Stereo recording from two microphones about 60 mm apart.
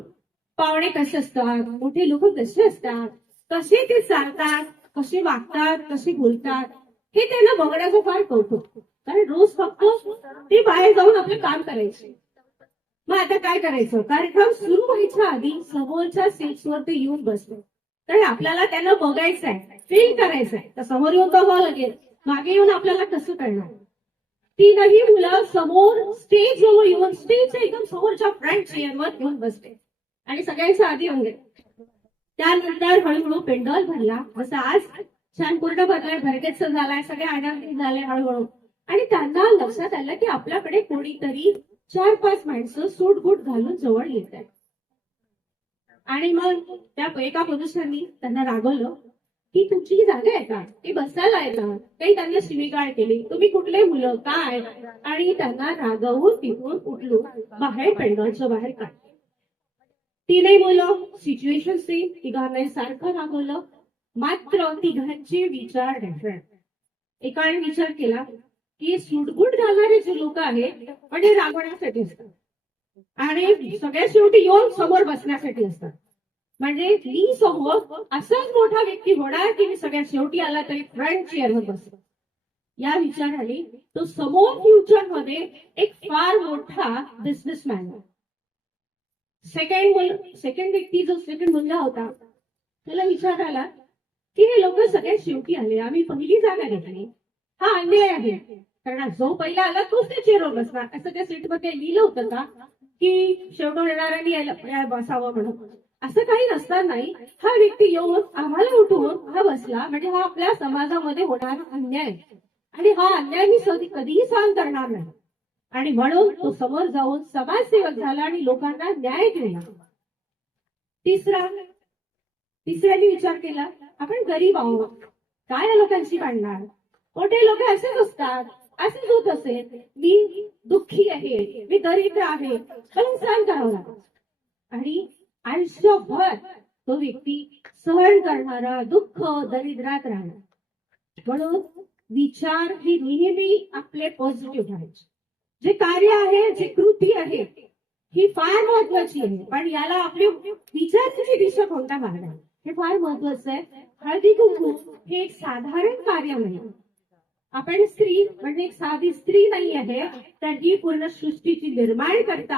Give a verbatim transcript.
पाहुणे कसे असतात, मोठे लोक कसे असतात, कसे ते चालतात, कसे वागतात, कसे बोलतात, हे त्यांना बघण्याचं फार कौतुक. कारण रोज फक्त ते बाहेर जाऊन आपलं काम करायचे. मग आता काय करायचं, कार्यक्रम सुरू व्हायच्या आधी समोरच्या सीट्सवर ते येऊन बसले. कारण आपल्याला त्यांना बघायचं आहे, फील करायचं आहे. तर समोर येऊन बघावं लागेल, मागे येऊन आपल्याला कसं कळणार. तीनही मुलं समोर स्टेज जवळ येऊन स्टेजच्या एकदम समोरच्या फ्रंट चेअरवर येऊन बसले आणि सगळ्यांच्या आधी होऊन गेले. त्यानंतर हळूहळू पेंडॉल भरला. जसं आज छान पूर्ण भरलाय, भरगच्च झालाय, सगळे आनंदी झाले हळूहळू. आणि त्यांना लक्षात आलं की आपल्याकडे कोणीतरी चार पाच माणसं सूटबूट घालून जवळ येत आहेत. आणि मग त्या एका पुरुषांनी त्यांना रागवलं की तुमची ही जागा आहे का, ती बसायला आहे का. काही त्यांना शिवीगाळ केली, तुम्ही कुठले मुलं काय, आणि त्यांना रागवून तिथून उठलो बाहेर पेंडॉलच्या बाहेर काढ. तीनही मुलं सिच्युएशन सेम, तिघांना सारखं रागवलं. मात्र तिघांचे विचार डिफरंट. एकाने विचार केला की सूटबूट घालणारे जे लोक आहेत म्हणजे रागवण्यासाठी असतात आणि सगळ्यात शेवटी येऊन समोर बसण्यासाठी असतात. म्हणजे मी समोर असाच मोठा व्यक्ती होणार की मी सगळ्यात शेवटी आला तरी फ्रंट चेअरवर बसतो. या विचाराने तो समोर फ्युचरमध्ये एक फार मोठा बिझनेसमॅन. सेकंड सेकंड व्यक्ती जो सेकंड मुलगा होता त्याला विचार आला की हे लोक सगळ्यात शेवटी आले, आम्ही पहिली जागा घेतली, हा अन्याय आहे. कारण जो पहिला आला तोच त्या चेअरवर बसणार. असं त्या सीटमध्ये लिहिलं होतं का की शेवटून येणाऱ्यांनी बसावं म्हणून. असं काही नसताना नाही, हा व्यक्ती येऊन आम्हाला उठवून हा बसला म्हणजे हा आपल्या समाजामध्ये होणारा अन्याय आणि हा अन्याय मी कधीही सहन करणार नाही. आणि म्हणून तो समोर जाऊन समाजसेवक झाला आणि लोकांना न्याय दिला. तिसरा तिसऱ्याने विचार केला आपण गरीब आहोत, काय लोकांशी भांडणार, मोठे लोक असेच असतात, असेच होत असेल, मी दुःखी आहे, मी दरिद्र आहे, पण सहन करावं लागतं. आणि आयुष्यभर तो व्यक्ती सहन करणारा, दुःख दरिद्रात राहणार. म्हणून विचार हे नेहमी आपले पॉझिटिव्ह राहायचे. जे कार्य आहे, जे कृती आहे ही फार महत्वाची आहे, पण याला आपली विचाराची दिशा कोणता मागणार हे फार महत्वाचं आहे. हळदी कुंकू हे एक साधारण कार्य नाही. आपण स्त्री म्हणजे एक साधी स्त्री नाही आहे, तर ही पूर्ण सृष्टीची निर्माण करता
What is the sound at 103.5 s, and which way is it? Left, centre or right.
A woman's voice, right.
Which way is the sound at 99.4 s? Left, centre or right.
Right.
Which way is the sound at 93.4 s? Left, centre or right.
Right.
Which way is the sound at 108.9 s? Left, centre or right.
Right.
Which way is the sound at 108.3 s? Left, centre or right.
Right.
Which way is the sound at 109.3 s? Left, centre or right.
Right.